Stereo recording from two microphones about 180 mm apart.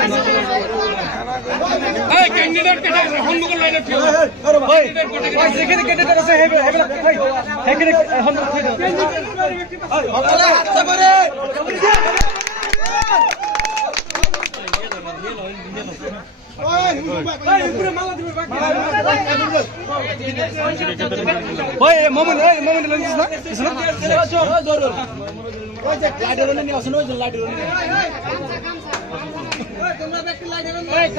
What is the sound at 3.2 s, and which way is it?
Speech, 65° right (ahead or behind).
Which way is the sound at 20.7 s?
70° right (ahead or behind).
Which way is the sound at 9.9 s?
30° right (ahead or behind).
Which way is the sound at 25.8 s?
45° right (ahead or behind).